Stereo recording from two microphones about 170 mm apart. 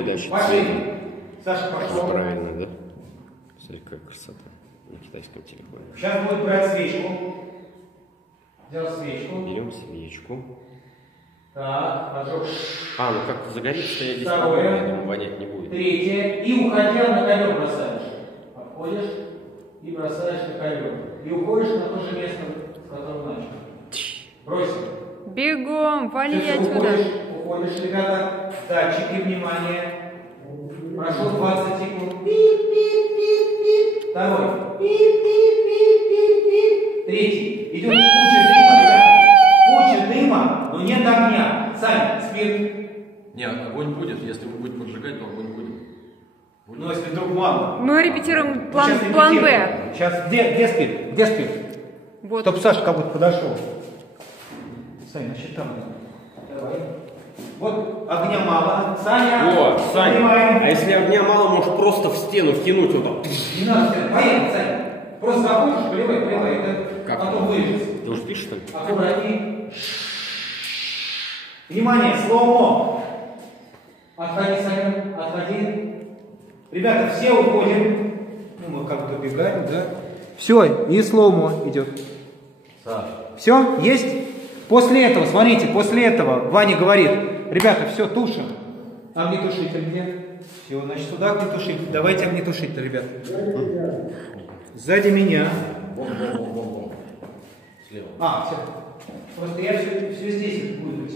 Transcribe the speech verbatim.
Дальше правильно, да? Смотри, какая красота на китайском телефоне. Сейчас будет брать свечку. Взял свечку. Берем свечку. Так, поджег. А, ну как загорится, я здесь поэтому вонять не будет. Третье. И уходя на ковер бросаешь. Подходишь и бросаешь на ковер. И уходишь на то же место, с которого начал. Бросил. Бегом, вали отсюда. Уходишь, уходишь, ребята. Датчики, внимание. Прошло двадцать секунд. Пип-пип-пип-пип. Второй. Пип-пип-пип-пип-пип. Третий. Идет куча дыма, ребята. Куча дыма, но нет огня. Сами, спирт. Нет, огонь будет. Если вы будете поджигать, то огонь будет. будет. Ну, если вдруг мало. Мы репетируем план, план Б. Сейчас, где, где спирт? Где спирт? Вот. Чтоб Саша как будто подошел. Сань, значит там. Давай. Вот огня мало. Саня. О, Саня. А если огня мало, можешь просто в стену втянуть вот так. Не надо, поехали, Саня. Просто заходишь, поливай, поливай. Это как? Потом вырежется. Ты уже пишешь, что ли? Аккуратней. Внимание, слоумо. Отходи, Саня, отходи. Ребята, все уходим. Ну, мы как-то бегаем, да? Все, и слоумо идет. Саша. Все, есть? После этого, смотрите, после этого Ваня говорит, ребята, все, тушим. Огнетушитель где? Все, значит, сюда огнетушитель. Давайте огнетушитель, ребята. Сзади меня. А, все. Просто я все, все здесь будет.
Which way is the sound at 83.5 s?
15° left (ahead or behind).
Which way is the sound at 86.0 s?
5° left (ahead or behind).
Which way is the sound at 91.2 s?
45° right (ahead or behind).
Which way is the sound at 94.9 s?
65° right (ahead or behind).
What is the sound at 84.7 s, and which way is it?
A man's voice, 25° left (ahead or behind).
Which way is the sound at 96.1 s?
5° right (ahead or behind).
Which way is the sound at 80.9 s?
20° left (ahead or behind).